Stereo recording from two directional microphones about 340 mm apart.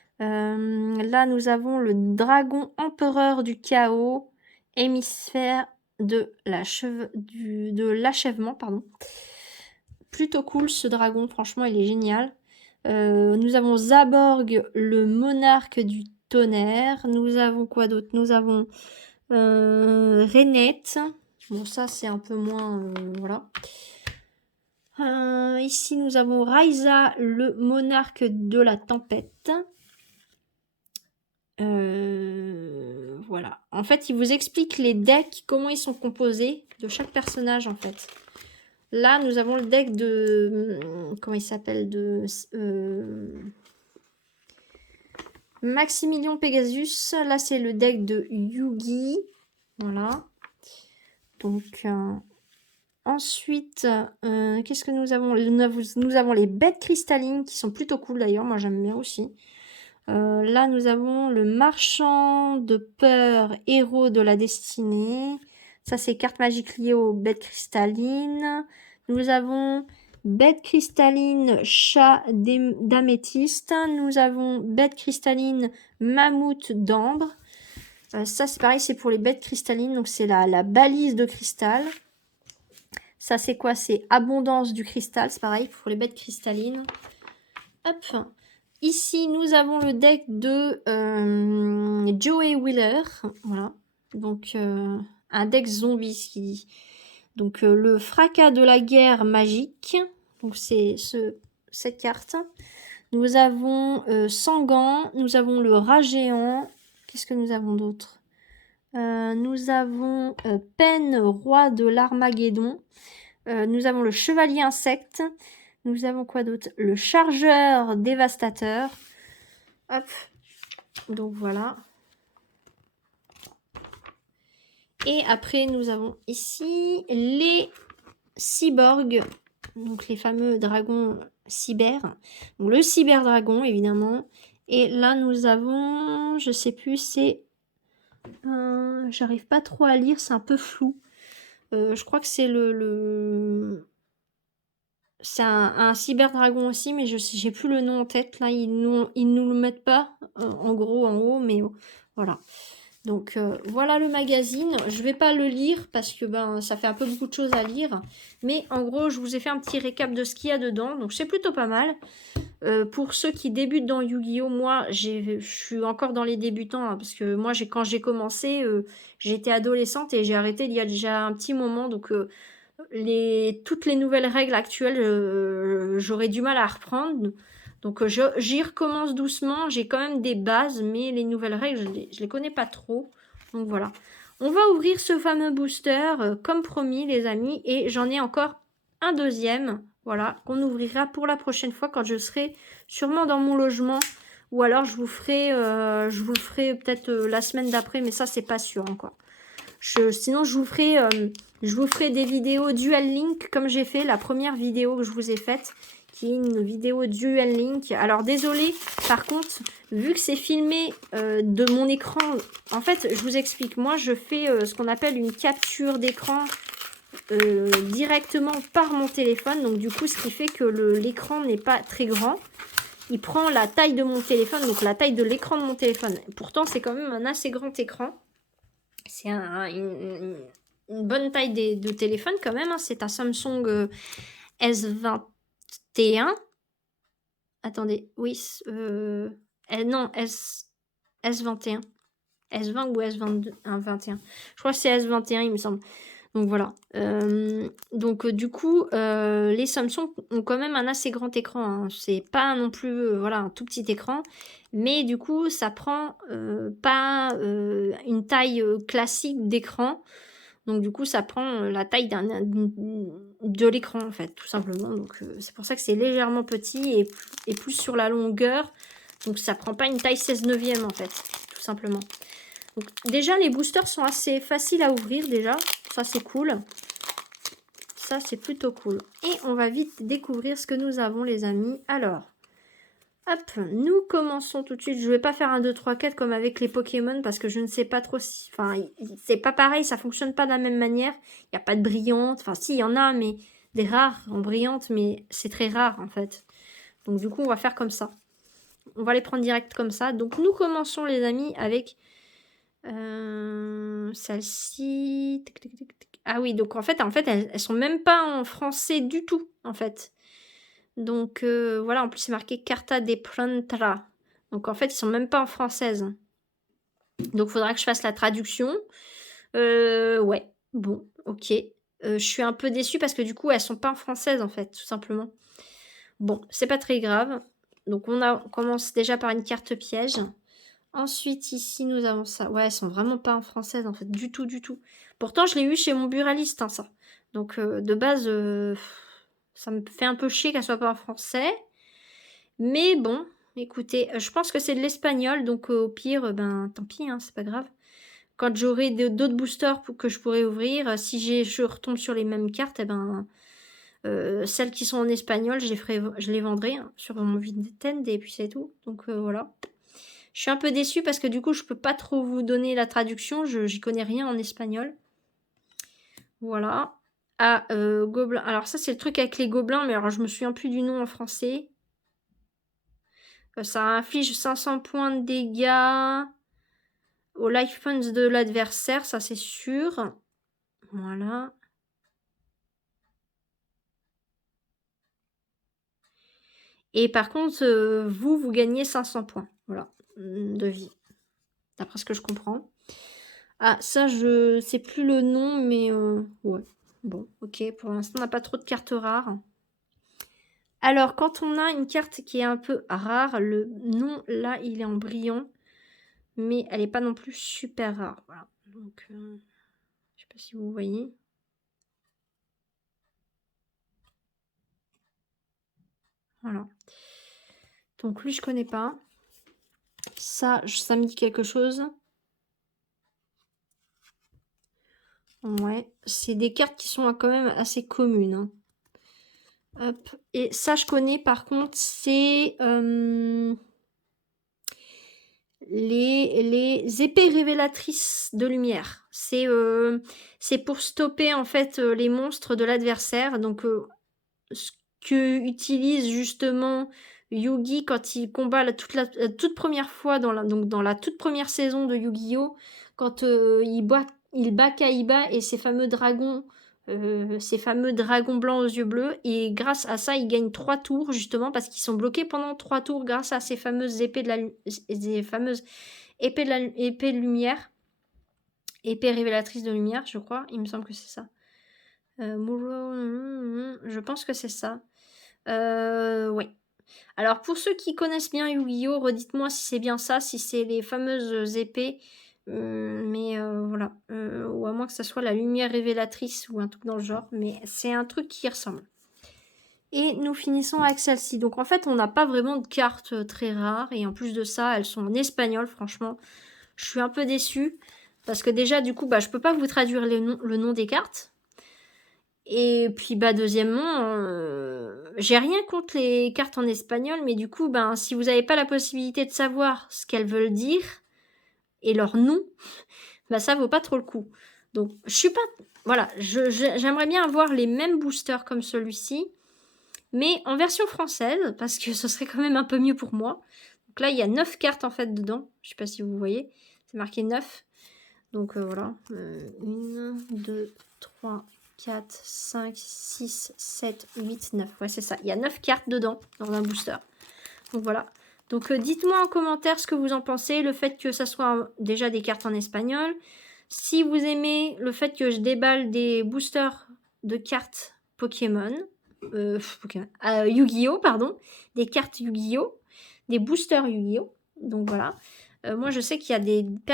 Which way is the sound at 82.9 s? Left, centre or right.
Centre.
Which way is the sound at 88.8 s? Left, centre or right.
Centre.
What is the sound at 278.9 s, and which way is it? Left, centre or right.
Speech, centre.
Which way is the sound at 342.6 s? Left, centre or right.
Centre.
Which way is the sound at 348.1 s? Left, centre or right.
Centre.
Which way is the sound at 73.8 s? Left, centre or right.
Centre.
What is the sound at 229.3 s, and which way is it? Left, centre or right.
Speech, centre.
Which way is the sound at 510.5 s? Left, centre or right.
Centre.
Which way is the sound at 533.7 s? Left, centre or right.
Centre.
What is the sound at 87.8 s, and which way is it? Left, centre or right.
Speech, centre.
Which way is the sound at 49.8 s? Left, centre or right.
Centre.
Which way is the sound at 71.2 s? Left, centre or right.
Centre.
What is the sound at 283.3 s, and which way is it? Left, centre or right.
Speech, centre.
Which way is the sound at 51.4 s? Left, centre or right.
Centre.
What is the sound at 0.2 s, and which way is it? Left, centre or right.
Speech, centre.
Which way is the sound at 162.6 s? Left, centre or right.
Centre.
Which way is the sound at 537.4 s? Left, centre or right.
Centre.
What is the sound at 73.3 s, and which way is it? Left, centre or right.
Speech, centre.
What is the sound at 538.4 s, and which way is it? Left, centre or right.
Speech, centre.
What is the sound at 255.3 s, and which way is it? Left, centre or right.
Speech, centre.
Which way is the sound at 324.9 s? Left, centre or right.
Centre.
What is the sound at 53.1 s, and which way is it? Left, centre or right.
Speech, centre.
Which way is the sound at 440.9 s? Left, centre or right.
Centre.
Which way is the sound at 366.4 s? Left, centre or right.
Centre.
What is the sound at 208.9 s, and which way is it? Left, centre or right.
Speech, centre.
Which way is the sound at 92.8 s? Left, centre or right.
Centre.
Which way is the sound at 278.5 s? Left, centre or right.
Centre.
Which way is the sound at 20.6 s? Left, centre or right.
Centre.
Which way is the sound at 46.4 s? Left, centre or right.
Centre.